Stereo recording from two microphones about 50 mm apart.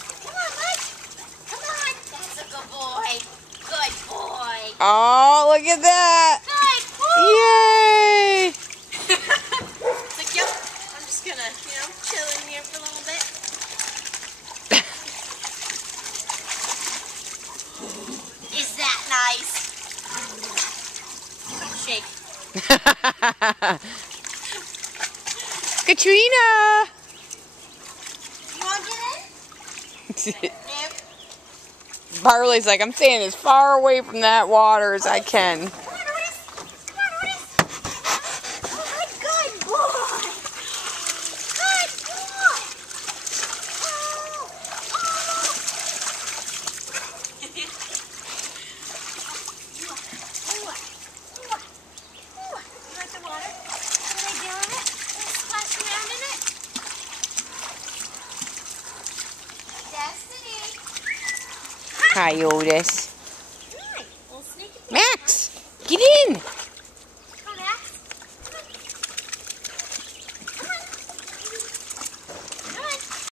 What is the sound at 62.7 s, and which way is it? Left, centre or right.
Speech, centre.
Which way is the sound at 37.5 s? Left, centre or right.
Centre.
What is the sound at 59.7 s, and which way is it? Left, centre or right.
Splash, centre.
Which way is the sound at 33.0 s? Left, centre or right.
Centre.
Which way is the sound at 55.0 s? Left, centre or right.
Centre.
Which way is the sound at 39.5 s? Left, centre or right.
Left.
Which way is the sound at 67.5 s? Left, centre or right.
Left.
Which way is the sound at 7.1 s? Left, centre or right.
Centre.